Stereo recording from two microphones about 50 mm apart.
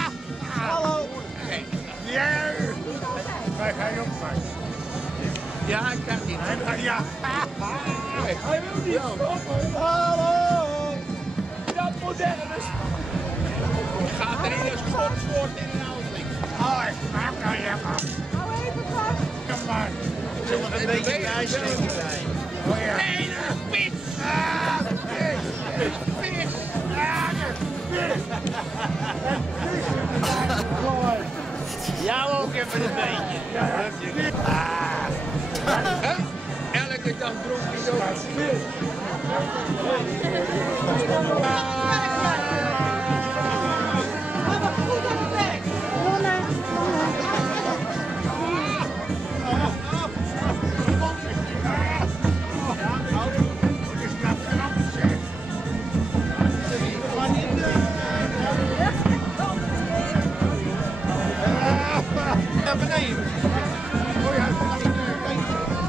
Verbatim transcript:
Hallo. Ja. Wij gaan je opvangen. Ja, ik kan niet. Ja. Hij wil niet stoppen. Hallo. Dat moderne sport. Je gaat er in als sportsoort in een auto. Oh, waar kan je gaan? Hou even vast. Kom maar. Zullen we een beetje bijslinken bij? Oh ja. Nee, de spits. Ah, de spits. De spits. Ah, de spits. Jou ook even een beetje. Ah. Elke dag dronk hij zo. Naar beneden.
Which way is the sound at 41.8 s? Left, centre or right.
Right.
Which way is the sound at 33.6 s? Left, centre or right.
Centre.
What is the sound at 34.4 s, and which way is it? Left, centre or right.
Sheep, centre.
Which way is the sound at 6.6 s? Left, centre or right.
Centre.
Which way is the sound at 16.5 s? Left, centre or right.
Centre.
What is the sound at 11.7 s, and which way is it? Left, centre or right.
Music, centre.